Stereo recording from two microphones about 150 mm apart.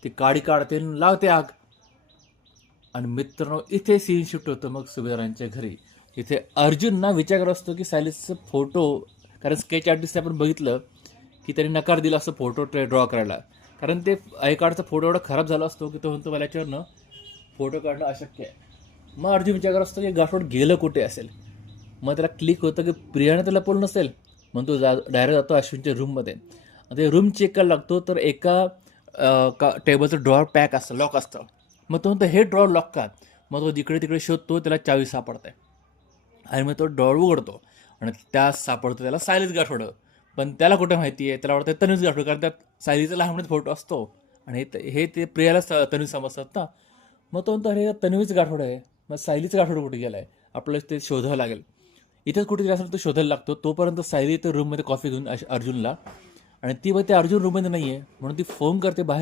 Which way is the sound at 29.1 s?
80° left.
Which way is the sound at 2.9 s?
40° left (ahead or behind).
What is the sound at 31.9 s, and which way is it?
Speech, 50° left (ahead or behind).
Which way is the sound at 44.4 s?
70° left (ahead or behind).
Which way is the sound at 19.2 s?
55° left (ahead or behind).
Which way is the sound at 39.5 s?
65° left (ahead or behind).